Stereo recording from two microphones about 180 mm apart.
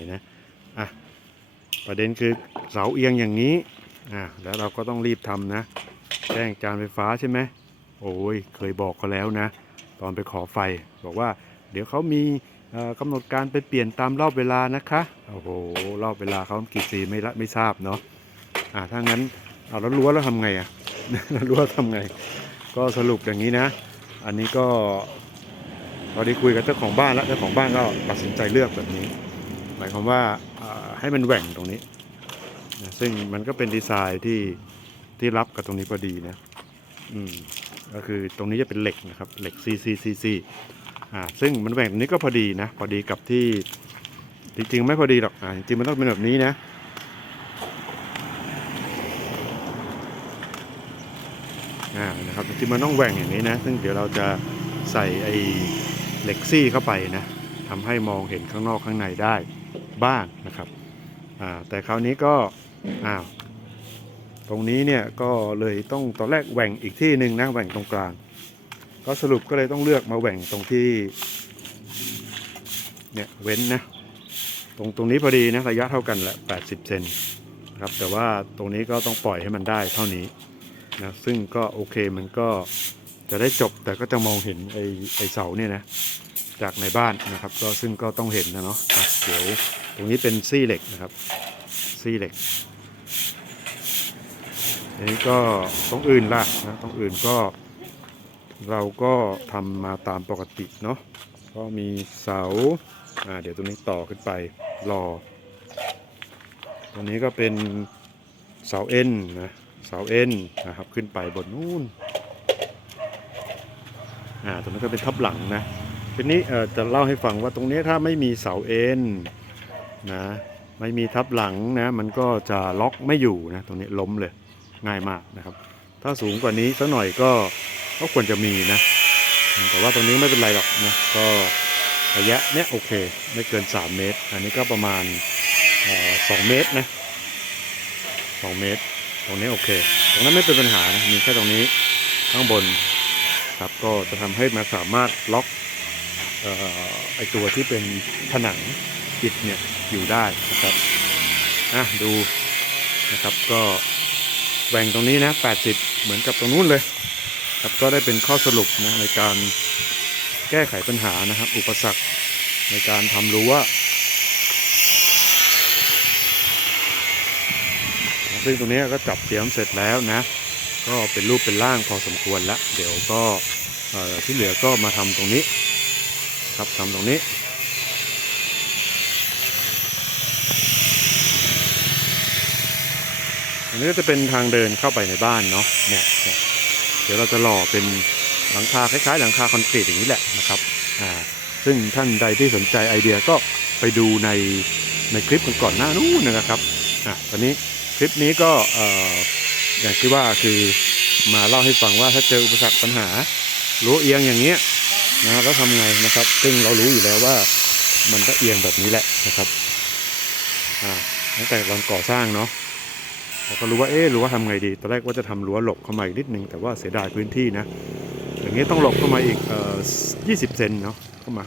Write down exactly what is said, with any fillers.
นะอ่ะประเด็นคือเสาเอียงอย่างนี้อ่ะแล้วเราก็ต้องรีบทำนะแจ้งการไฟฟ้าใช่ไหมโอ้ยเคยบอกเขาแล้วนะตอนไปขอไฟบอกว่าเดี๋ยวเขามีกำหนดการไปเปลี่ยนตามรอบเวลานะคะโอ้โหรอบเวลาเขากี่ปีไม่ละไม่ทราบเนาะอ่าถ้างั้นเอาแล้วรั้วแล้วทำไงอ่ะรั้วทำไงก็สรุปอย่างนี้นะอันนี้ก็เราได้คุยกับเจ้าของบ้านแล้วเจ้าของบ้านก็ตัดสินใจเลือกแบบนี้หมายความว่าให้มันแหว่งตรงนี้นะซึ่งมันก็เป็นดีไซน์ที่ที่รับกับตรงนี้พอดีนะอืมก็คือตรงนี้จะเป็นเหล็กนะครับเหล็ก ซี ซี ซี ซี อ่าซึ่งมันแหว่งตรงนี้ก็พอดีนะพอดีกับที่จริงๆไม่พอดีหรอกอ่าจริงๆมันต้องเป็นแบบนี้นะอ่านะครับจริงๆมันต้องแหว่งอย่างนี้นะซึ่งเดี๋ยวเราจะใส่ไอ้เหล็กซี่เข้าไปนะทำให้มองเห็นข้างนอกข้างในได้บ้างนะครับอ่าแต่คราวนี้ก็อ้าวตรงนี้เนี่ยก็เลยต้องตอนแรกแหว่งอีกที่หนึ่งนะแหว่งตรงกลางก็สรุปก็เลยต้องเลือกมาแหว่งตรงที่เนี่ยเว้นนะตรงตรงนี้พอดีนะระยะเท่ากันแหละแปดสิบเซนครับแต่ว่าตรงนี้ก็ต้องปล่อยให้มันได้เท่านี้นะซึ่งก็โอเคมันก็จะได้จบแต่ก็จะมองเห็นไอ้ไอ้เสาเนี่ยนะจากในบ้านนะครับก็ซึ่งก็ต้องเห็นนะเนาะเดี๋ยวตรงนี้เป็นซี่เหล็กนะครับซี่เหล็กอันนี้ก็ตรงอื่นล่ะนะตรงอื่นก็เราก็ทำมาตามปกติเนาะก็มีเสาอ่าเดี๋ยวตรงนี้ต่อขึ้นไปรอตรงนี้ก็เป็นเสาเอ็นนะเสาเอ็นนะครับขึ้นไปบนนู้นอ่าตรงนี้ก็เป็นทับหลังนะทีนี้เอ่อจะเล่าให้ฟังว่าตรงนี้ถ้าไม่มีเสาเอ็นนะไม่มีทับหลังนะมันก็จะล็อกไม่อยู่นะตรงนี้ล้มเลยง่ายมากนะครับถ้าสูงกว่านี้สักหน่อยก็ก็ควรจะมีนะแต่ว่าตรงนี้ไม่เป็นไรหรอกนะก็ระยะเนี้ยโอเคไม่เกินสามเมตรอันนี้ก็ประมาณเอ่อสองเมตรนะสองเมตรตรงนี้โอเคตรงนั้นไม่เป็นปัญหานะมีแค่ตรงนี้ข้างบนครับก็จะทำให้มันสามารถล็อกเอ่อไอตัวที่เป็นผนังอิฐเนี่ยอยู่ได้นะครับอ่ะดูนะครับก็แหว่งตรงนี้นะแปดสิบเหมือนกับตรงนู้นเลยครับก็ได้เป็นข้อสรุปนะในการแก้ไขปัญหานะครับอุปสรรคในการทำรั้วซึ่งตรงนี้ก็จับเตรียมเสร็จแล้วนะก็เป็นรูปเป็นร่างพอสมควรแล้วเดี๋ยวก็ที่เหลือก็มาทำตรงนี้ครับทำตรงนี้อันนี้ก็จะเป็นทางเดินเข้าไปในบ้านเนาะเนี่ยเดี๋ยวเราจะหล่อเป็นหลังคาคล้ายๆหลังคาคอนกรีตอย่างนี้แหละนะครับอ่าซึ่งท่านใดที่สนใจไอเดียก็ไปดูในในคลิปกันก่อนหน้านู้นนะครับอ่ะตอนนี้คลิปนี้ก็เอ่ออย่างที่ว่าคือมาเล่าให้ฟังว่าถ้าเจออุปสรรคปัญหารั้วเอียงอย่างเงี้ยนะแล้วทำไงนะครับซึ่งเรารู้อยู่แล้วว่ามันก็เอียงแบบนี้แหละนะครับอ่าตั้งแต่ตอนก่อสร้างเนาะเราก็รู้ว่าเอ๊ะรั้วทำไงดีตอนแรกว่าจะทำรั้วหลบเข้ามาอีกนิดนึงแต่ว่าเสียดายพื้นที่นะอย่างนี้ต้องหลบเข้ามาอีกเอ่อยี่สิบเซนเนาะเข้ามา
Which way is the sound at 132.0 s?
50° left (ahead or behind).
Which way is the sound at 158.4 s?
25° left (ahead or behind).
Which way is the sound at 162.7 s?
60° left (ahead or behind).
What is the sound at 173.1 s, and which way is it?
Speech, centre (ahead or behind).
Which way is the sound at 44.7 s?
10° left (ahead or behind).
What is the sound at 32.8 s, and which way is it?
Speech, 5° left (ahead or behind).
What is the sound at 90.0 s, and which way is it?
Speech, 5° left (ahead or behind).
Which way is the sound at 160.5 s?
5° left (ahead or behind).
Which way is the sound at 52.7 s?
Centre (ahead or behind).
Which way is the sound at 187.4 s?
20° left (ahead or behind).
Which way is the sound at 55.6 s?
55° left (ahead or behind).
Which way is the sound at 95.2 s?
10° left (ahead or behind).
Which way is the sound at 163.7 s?
60° left (ahead or behind).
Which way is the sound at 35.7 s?
20° left (ahead or behind).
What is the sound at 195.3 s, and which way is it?
Speech, 10° left (ahead or behind).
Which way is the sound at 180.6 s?
45° left (ahead or behind).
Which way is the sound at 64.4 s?
15° left (ahead or behind).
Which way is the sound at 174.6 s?
15° left (ahead or behind).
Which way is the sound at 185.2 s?
10° right (ahead or behind).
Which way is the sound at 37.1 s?
5° left (ahead or behind).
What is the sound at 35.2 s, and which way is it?
Speech, 5° left (ahead or behind).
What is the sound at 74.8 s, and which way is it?
Speech, 5° left (ahead or behind).